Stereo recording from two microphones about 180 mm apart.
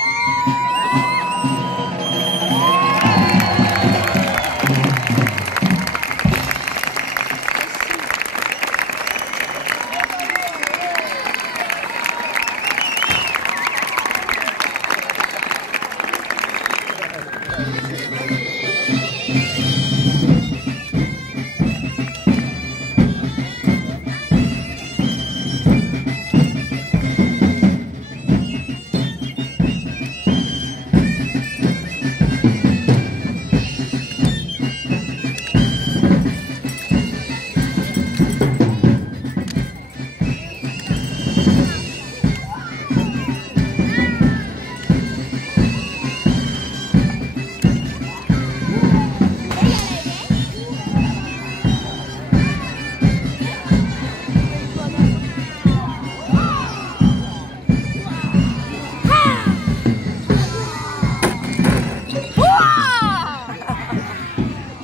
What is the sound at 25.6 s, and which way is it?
Bagpipes, 40° right (ahead or behind).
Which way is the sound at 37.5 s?
55° right (ahead or behind).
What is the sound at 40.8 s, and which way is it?
Horse, 55° right (ahead or behind).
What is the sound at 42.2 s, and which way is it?
Music, 55° right (ahead or behind).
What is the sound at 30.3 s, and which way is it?
Bagpipes, 50° right (ahead or behind).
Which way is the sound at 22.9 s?
35° right (ahead or behind).